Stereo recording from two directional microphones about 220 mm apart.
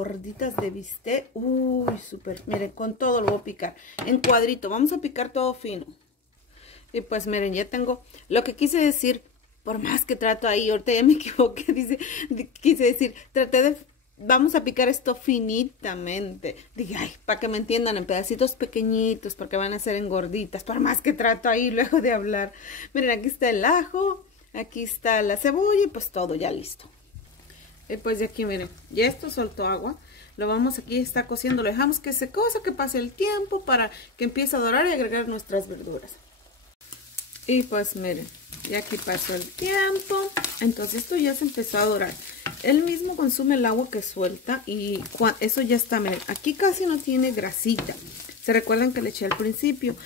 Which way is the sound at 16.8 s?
35° left (ahead or behind).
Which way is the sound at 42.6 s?
45° left (ahead or behind).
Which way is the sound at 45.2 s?
45° left (ahead or behind).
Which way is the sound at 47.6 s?
45° left (ahead or behind).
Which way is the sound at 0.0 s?
35° left (ahead or behind).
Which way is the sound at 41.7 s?
45° left (ahead or behind).